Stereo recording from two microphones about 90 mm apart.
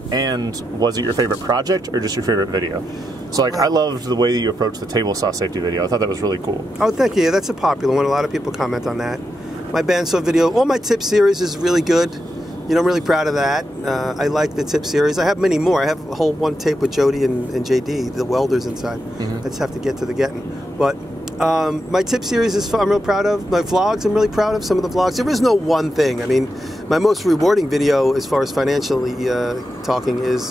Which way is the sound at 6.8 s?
5° right (ahead or behind).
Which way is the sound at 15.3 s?
5° right (ahead or behind).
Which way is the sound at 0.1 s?
45° right (ahead or behind).